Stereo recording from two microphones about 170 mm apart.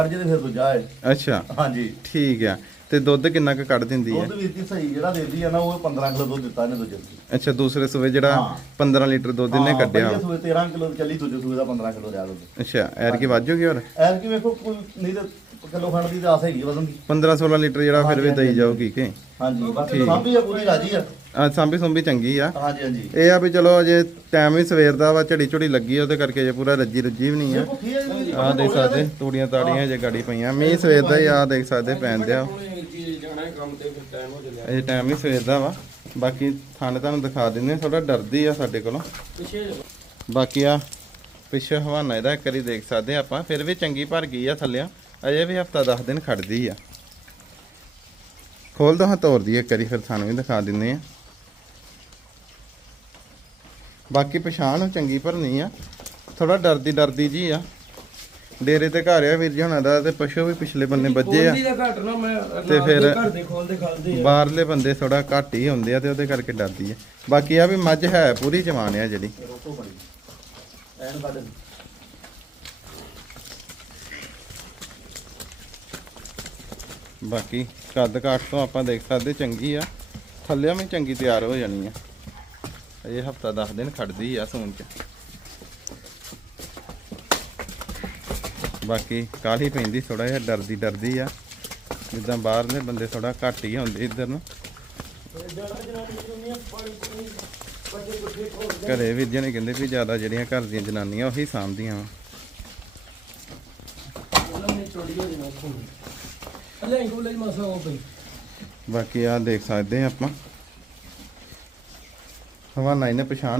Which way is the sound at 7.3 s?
15° right (ahead or behind).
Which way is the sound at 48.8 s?
15° right (ahead or behind).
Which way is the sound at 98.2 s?
10° right (ahead or behind).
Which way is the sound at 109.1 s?
15° right (ahead or behind).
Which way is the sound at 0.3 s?
10° right (ahead or behind).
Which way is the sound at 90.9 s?
15° right (ahead or behind).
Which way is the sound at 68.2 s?
15° right (ahead or behind).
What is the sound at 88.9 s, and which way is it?
Speech, 10° right (ahead or behind).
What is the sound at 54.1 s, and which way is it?
A man's voice, 15° right (ahead or behind).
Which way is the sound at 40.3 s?
5° right (ahead or behind).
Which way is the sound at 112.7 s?
20° right (ahead or behind).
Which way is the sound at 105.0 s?
5° left (ahead or behind).